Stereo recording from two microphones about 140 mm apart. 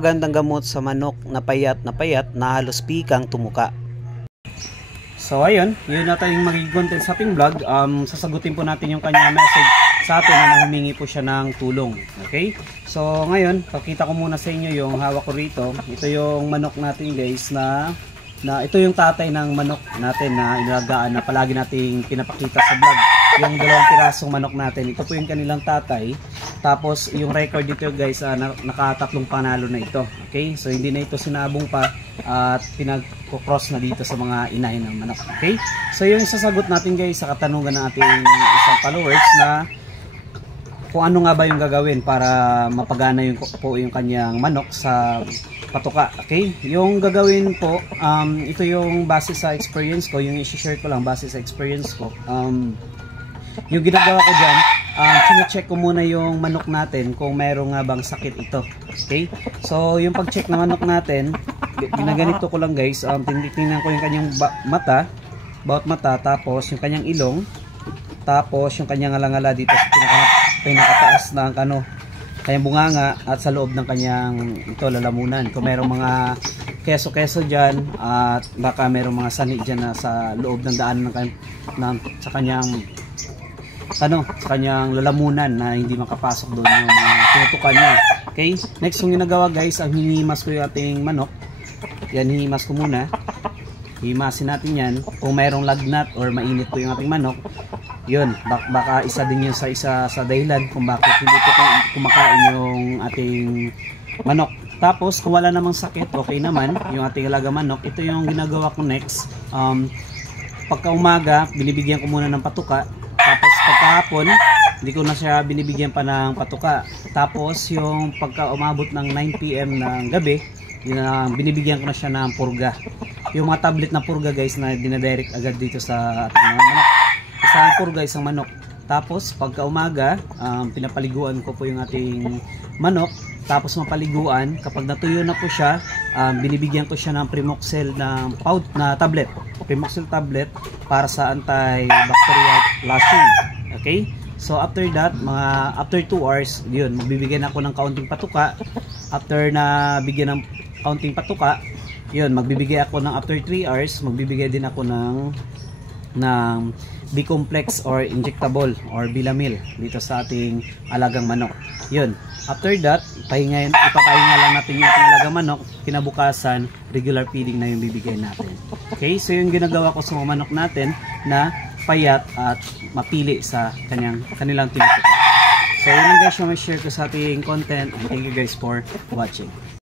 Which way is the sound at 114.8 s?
20° right (ahead or behind).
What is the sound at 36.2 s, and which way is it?
Speech, 25° right (ahead or behind).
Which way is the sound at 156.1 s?
20° right (ahead or behind).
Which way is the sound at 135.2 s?
20° right (ahead or behind).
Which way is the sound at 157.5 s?
20° right (ahead or behind).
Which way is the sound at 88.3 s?
25° right (ahead or behind).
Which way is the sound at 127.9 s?
25° right (ahead or behind).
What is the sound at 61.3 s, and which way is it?
Speech, 5° right (ahead or behind).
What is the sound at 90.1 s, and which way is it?
Speech, 25° right (ahead or behind).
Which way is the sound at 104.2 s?
25° right (ahead or behind).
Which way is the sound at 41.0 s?
25° right (ahead or behind).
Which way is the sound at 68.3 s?
20° right (ahead or behind).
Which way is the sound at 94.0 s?
25° right (ahead or behind).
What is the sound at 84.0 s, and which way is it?
Speech, 25° right (ahead or behind).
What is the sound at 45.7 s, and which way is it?
Speech, 25° right (ahead or behind).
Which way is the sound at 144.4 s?
20° right (ahead or behind).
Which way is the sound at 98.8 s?
25° right (ahead or behind).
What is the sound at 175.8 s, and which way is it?
Speech, 20° right (ahead or behind).